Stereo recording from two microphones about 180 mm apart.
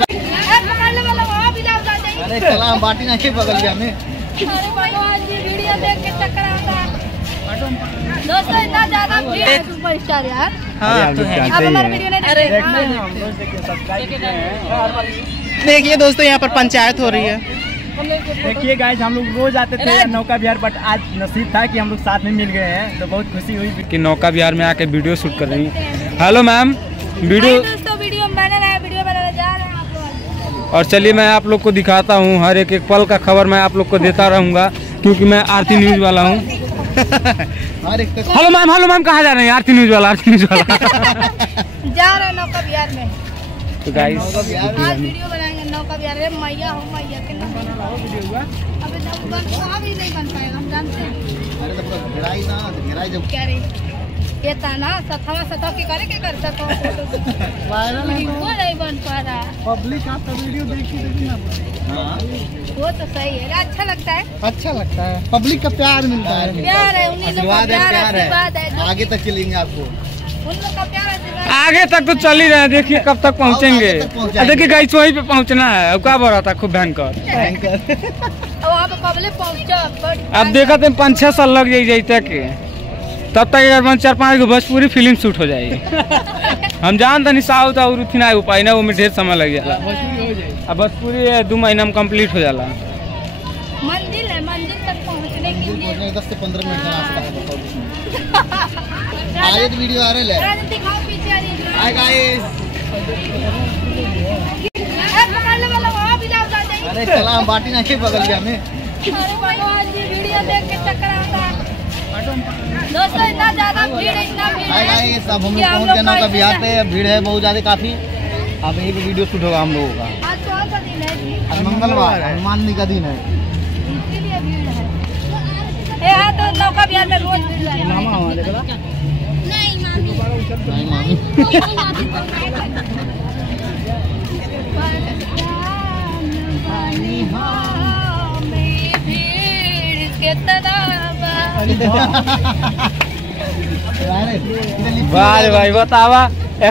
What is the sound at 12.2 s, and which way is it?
Speech, 55° right (ahead or behind).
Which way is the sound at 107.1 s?
5° right (ahead or behind).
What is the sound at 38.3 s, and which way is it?
Speech, 30° right (ahead or behind).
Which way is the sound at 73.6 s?
Centre (ahead or behind).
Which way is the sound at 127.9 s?
45° left (ahead or behind).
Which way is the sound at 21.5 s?
15° right (ahead or behind).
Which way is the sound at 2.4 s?
5° right (ahead or behind).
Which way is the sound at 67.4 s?
55° right (ahead or behind).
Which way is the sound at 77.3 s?
55° left (ahead or behind).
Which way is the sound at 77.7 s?
40° left (ahead or behind).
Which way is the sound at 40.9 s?
50° right (ahead or behind).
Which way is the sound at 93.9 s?
10° right (ahead or behind).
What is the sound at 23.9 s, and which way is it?
Speech, 5° right (ahead or behind).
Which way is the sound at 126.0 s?
5° right (ahead or behind).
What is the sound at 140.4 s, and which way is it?
Speech, 10° right (ahead or behind).